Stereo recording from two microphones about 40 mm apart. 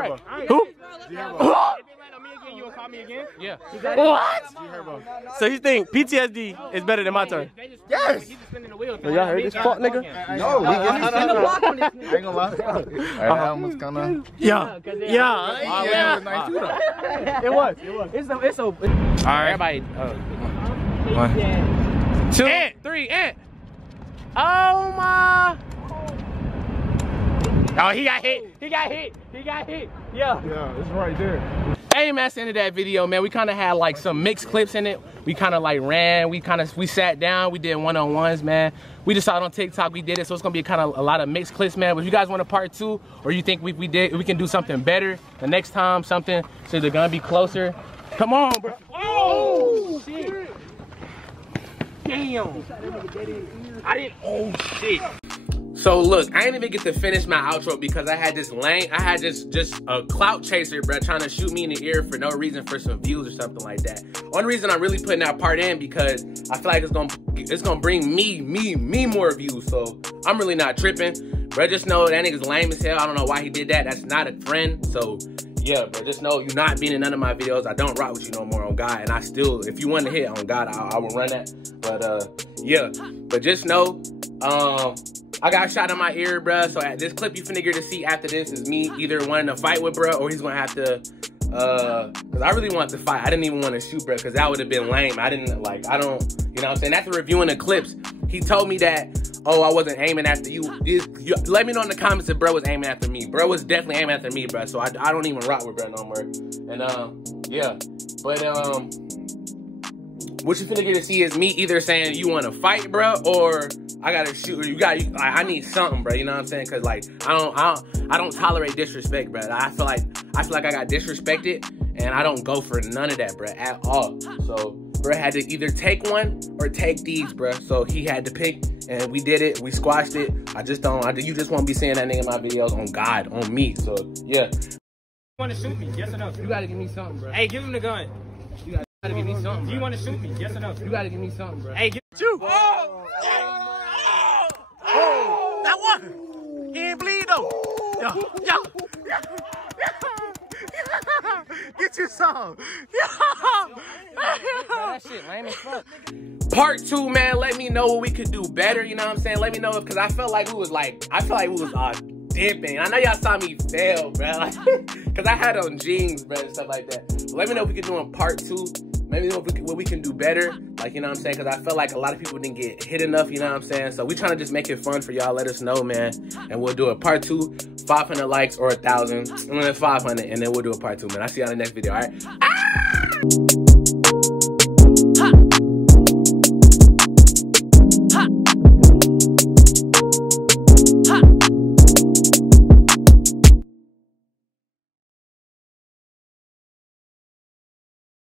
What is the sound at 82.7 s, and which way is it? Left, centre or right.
Speech, right.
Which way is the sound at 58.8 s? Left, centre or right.
Centre.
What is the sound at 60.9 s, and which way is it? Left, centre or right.
Speech, centre.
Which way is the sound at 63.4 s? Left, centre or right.
Centre.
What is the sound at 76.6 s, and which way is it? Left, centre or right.
Music, centre.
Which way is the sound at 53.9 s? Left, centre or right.
Right.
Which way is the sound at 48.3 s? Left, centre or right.
Left.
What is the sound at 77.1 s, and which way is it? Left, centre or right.
Speech, right.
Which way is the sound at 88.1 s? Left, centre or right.
Centre.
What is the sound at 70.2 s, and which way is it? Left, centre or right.
Speech, centre.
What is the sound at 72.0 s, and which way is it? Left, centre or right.
Music, centre.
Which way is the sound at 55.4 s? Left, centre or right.
Right.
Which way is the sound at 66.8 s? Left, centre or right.
Right.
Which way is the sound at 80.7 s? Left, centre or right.
Centre.